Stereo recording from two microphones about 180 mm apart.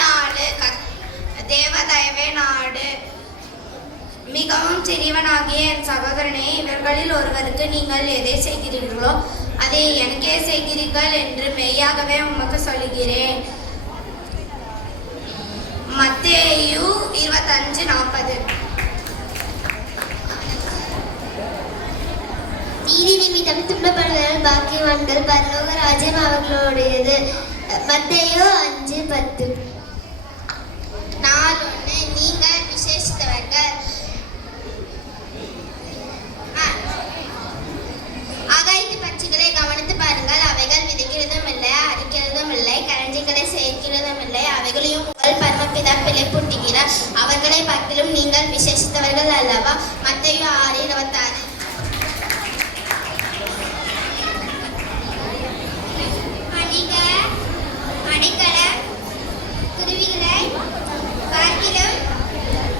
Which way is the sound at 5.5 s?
60° left (ahead or behind).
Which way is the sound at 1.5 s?
60° left (ahead or behind).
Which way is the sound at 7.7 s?
60° left (ahead or behind).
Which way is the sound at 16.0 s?
60° left (ahead or behind).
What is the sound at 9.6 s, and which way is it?
A woman's voice, 60° left (ahead or behind).